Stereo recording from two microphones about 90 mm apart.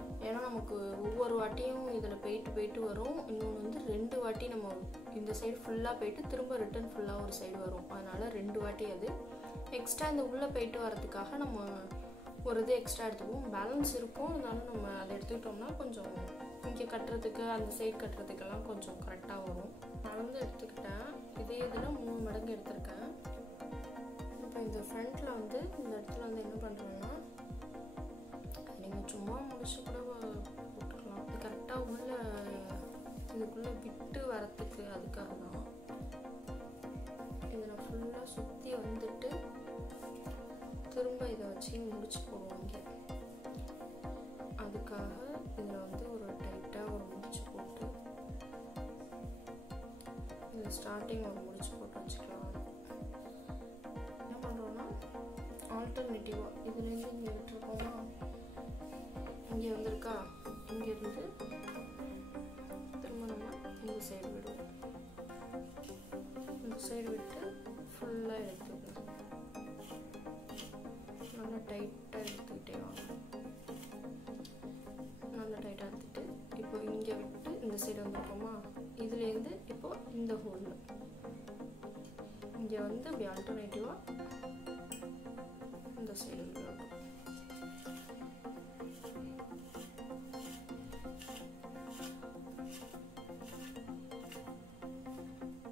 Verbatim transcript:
ஏன்னா நமக்கு ஒவ்வொரு வாட்டியும் இதில் போயிட்டு போயிட்டு வரும். இன்னொன்று வந்து ரெண்டு வாட்டி நம்ம இந்த சைடு ஃபுல்லாக போயிட்டு திரும்ப ரிட்டன் ஃபுல்லாக ஒரு சைடு வரும். அதனால் ரெண்டு வாட்டி அது எக்ஸ்ட்ரா இந்த உள்ளே போயிட்டு வரதுக்காக நம்ம ஒரு இது எக்ஸ்ட்ரா எடுத்துக்குவோம். பேலன்ஸ் இருக்கும், இருந்தாலும் நம்ம அதை எடுத்துக்கிட்டோம்னா கொஞ்சம் இங்கே கட்டுறதுக்கு அந்த சைடு கட்டுறதுக்கெல்லாம் கொஞ்சம் கரெக்டாக வரும். அளந்து எடுத்துக்கிட்டேன். இதே இதில் மூணு மடங்கு எடுத்திருக்கேன். இப்போ இந்த ஃப்ரண்ட்டில் வந்து இந்த இடத்துல வந்து என்ன பண்ணுறேன்னா நீங்கள் சும்மா முடிச்சு கூட போட்டுக்கலாம். கரெக்டாக உள்ள இதுக்குள்ளே விட்டு வரத்துக்கு அதுக்காக தான் இதில் ஃபுல்லாக சுற்றி வந்துட்டு திரும்ப இதை வச்சு முடிச்சு போடுவாங்க. அதுக்காக இதில் வந்து ஒரு டைட்டாக ஒரு முடிச்சு போட்டு இதில் ஸ்டார்டிங் ஒரு முடிச்சு போட்டு வச்சுக்கலாம். என்ன பண்ணுறோன்னா ஆல்டர்னேட்டிவாக இதுலேருந்து இங்கே விட்டுருக்கோமா, இங்கே வந்திருக்கா, இங்கேருந்து திரும்ப நம்ம இந்த சைடு விடுவோம். இந்த சைடு விட்டு ஃபுல்லாக எடுத்துக்கலாம். நல்லா டைட்டாக எடுத்துக்கிட்டே வாங்க. நல்லா டைட்டாக எடுத்துட்டு இப்போ இங்கே விட்டு இந்த சைடு வந்துருக்கோமா, இதுலேருந்து இப்போ இந்த ஹோல் இங்கே வந்து அப்படி ஆல்டர்னேட்டிவாக இந்த சைடு விடணும்.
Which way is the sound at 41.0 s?
10° left (ahead or behind).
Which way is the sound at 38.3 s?
5° right (ahead or behind).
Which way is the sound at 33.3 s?
Centre (ahead or behind).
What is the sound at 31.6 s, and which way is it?
Speech, 5° left (ahead or behind).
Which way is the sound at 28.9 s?
5° left (ahead or behind).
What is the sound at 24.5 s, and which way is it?
Speech, 25° left (ahead or behind).